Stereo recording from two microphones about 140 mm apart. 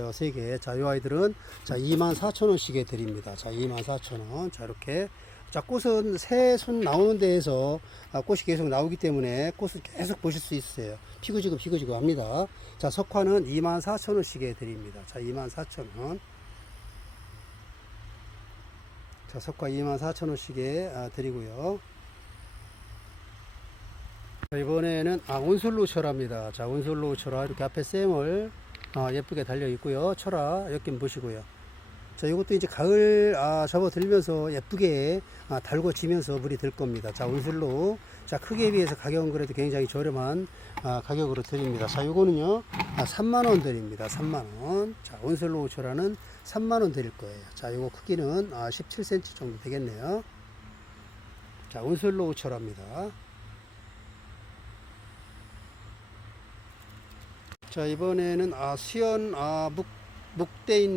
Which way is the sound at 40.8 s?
15° left (ahead or behind).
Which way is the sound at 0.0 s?
25° left (ahead or behind).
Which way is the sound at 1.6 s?
30° left (ahead or behind).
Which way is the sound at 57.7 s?
5° left (ahead or behind).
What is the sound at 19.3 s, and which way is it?
Speech, 20° left (ahead or behind).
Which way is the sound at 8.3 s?
20° left (ahead or behind).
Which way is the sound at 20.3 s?
20° left (ahead or behind).